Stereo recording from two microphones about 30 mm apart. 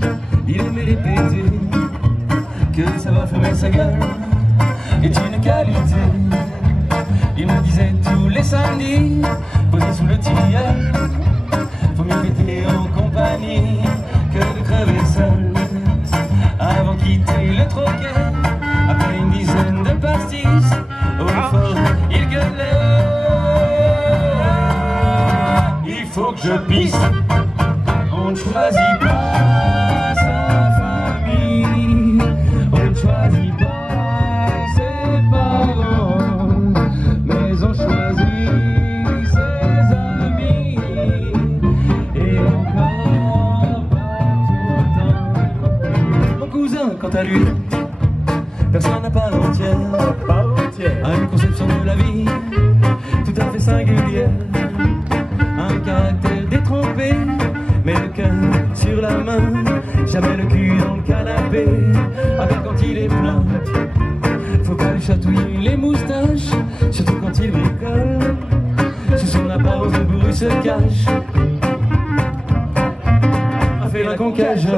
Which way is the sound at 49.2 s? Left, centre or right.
Left.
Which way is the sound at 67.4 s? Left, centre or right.
Left.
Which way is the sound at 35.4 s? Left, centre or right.
Left.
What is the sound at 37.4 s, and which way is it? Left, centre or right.
Music, left.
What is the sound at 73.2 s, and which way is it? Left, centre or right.
Music, left.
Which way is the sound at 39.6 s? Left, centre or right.
Left.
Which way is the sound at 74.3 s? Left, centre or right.
Left.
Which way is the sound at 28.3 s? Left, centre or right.
Left.